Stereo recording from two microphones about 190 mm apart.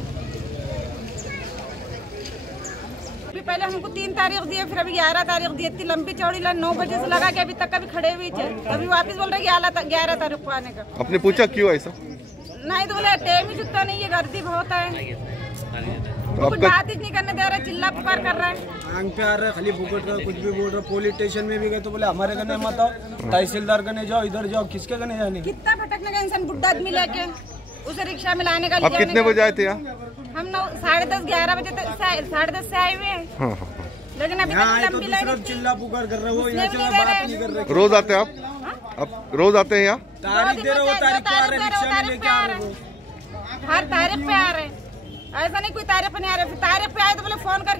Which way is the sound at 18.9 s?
70° right (ahead or behind).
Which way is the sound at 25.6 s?
60° left (ahead or behind).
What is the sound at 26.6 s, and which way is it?
A woman's voice, 15° left (ahead or behind).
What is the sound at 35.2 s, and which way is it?
Speech, 70° right (ahead or behind).